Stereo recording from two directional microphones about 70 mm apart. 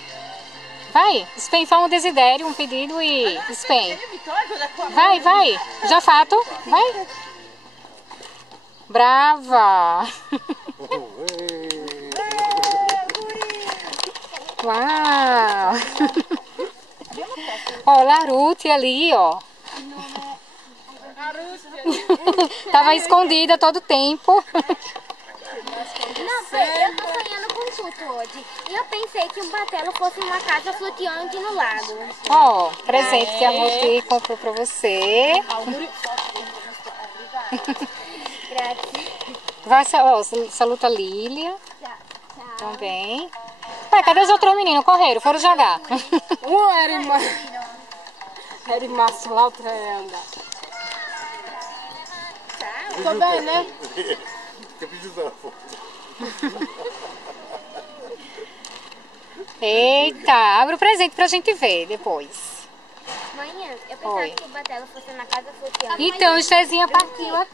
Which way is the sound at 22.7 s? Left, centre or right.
Centre.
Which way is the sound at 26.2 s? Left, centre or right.
Right.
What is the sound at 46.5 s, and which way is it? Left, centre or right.
Speech, right.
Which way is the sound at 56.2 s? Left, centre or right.
Right.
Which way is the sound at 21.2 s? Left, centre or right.
Centre.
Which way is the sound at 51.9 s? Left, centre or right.
Left.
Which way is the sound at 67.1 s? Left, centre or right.
Left.